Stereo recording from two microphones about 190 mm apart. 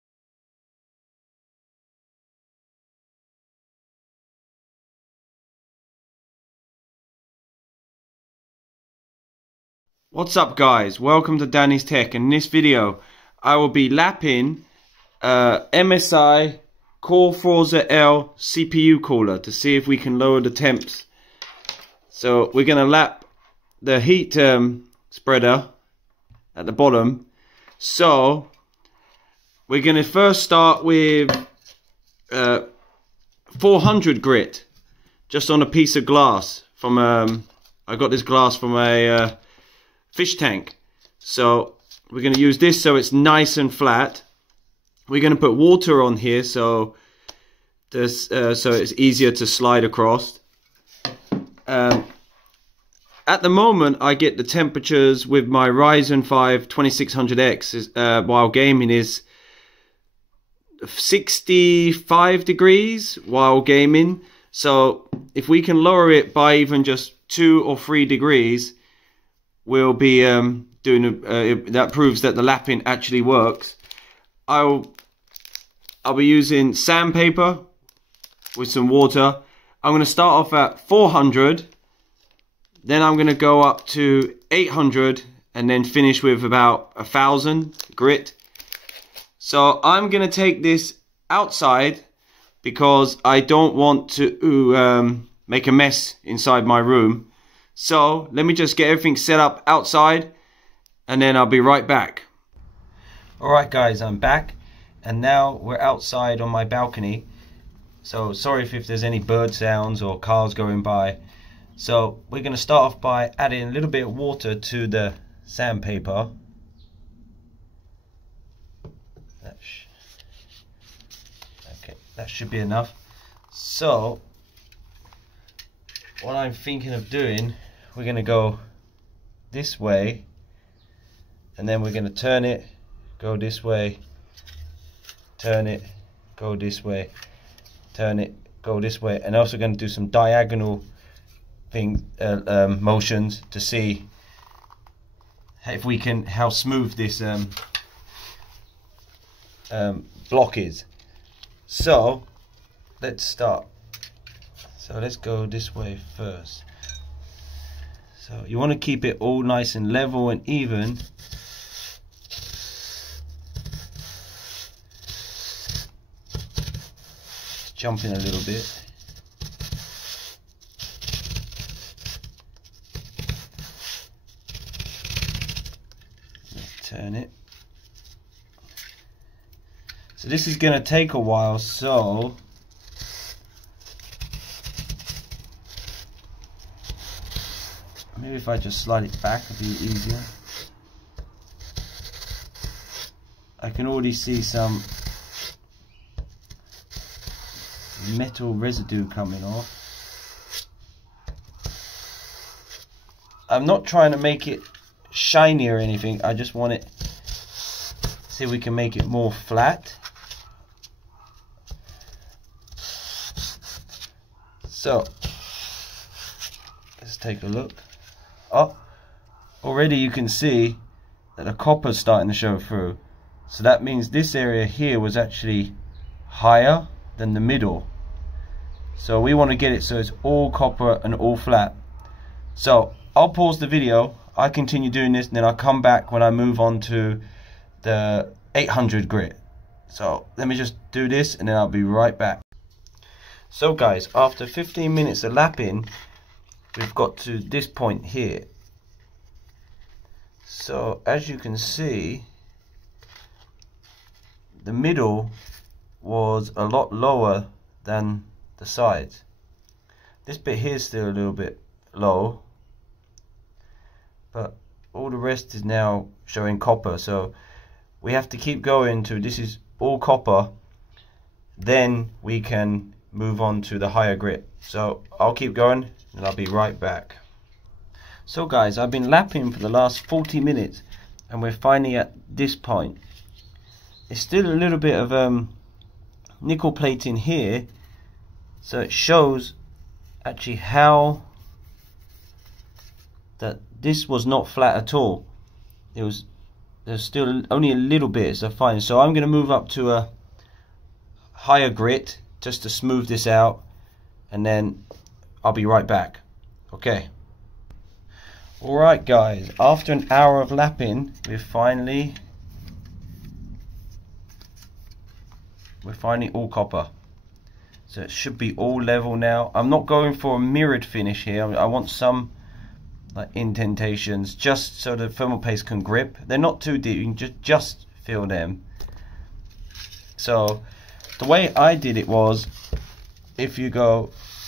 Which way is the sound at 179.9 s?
5° left (ahead or behind).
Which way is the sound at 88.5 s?
55° left (ahead or behind).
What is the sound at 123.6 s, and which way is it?
Speech, 5° left (ahead or behind).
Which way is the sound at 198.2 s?
20° left (ahead or behind).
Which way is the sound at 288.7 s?
5° left (ahead or behind).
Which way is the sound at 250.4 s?
5° left (ahead or behind).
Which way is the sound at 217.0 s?
5° left (ahead or behind).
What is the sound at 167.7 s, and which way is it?
Speech, 5° left (ahead or behind).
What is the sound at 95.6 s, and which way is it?
Speech, centre (ahead or behind).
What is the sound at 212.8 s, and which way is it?
Sanding, centre (ahead or behind).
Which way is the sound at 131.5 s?
Centre (ahead or behind).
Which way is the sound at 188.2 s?
15° left (ahead or behind).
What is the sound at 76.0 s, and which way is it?
Speech, 5° left (ahead or behind).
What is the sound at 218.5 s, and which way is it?
Speech, 5° left (ahead or behind).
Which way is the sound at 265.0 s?
10° left (ahead or behind).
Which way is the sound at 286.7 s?
5° left (ahead or behind).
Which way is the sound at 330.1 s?
5° left (ahead or behind).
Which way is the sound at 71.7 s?
Centre (ahead or behind).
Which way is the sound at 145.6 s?
Centre (ahead or behind).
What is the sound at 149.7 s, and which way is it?
Speech, 5° right (ahead or behind).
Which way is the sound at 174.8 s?
5° right (ahead or behind).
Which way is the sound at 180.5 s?
10° left (ahead or behind).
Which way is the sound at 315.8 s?
5° left (ahead or behind).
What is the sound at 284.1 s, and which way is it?
Speech, 5° left (ahead or behind).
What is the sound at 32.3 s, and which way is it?
Speech, 5° left (ahead or behind).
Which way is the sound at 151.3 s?
5° right (ahead or behind).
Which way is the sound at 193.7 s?
15° left (ahead or behind).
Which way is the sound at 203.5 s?
Centre (ahead or behind).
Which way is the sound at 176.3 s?
5° left (ahead or behind).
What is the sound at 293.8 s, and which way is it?
Speech, centre (ahead or behind).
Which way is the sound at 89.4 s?
Centre (ahead or behind).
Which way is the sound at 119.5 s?
5° left (ahead or behind).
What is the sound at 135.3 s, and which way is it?
Speech, centre (ahead or behind).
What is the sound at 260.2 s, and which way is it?
Speech, 10° left (ahead or behind).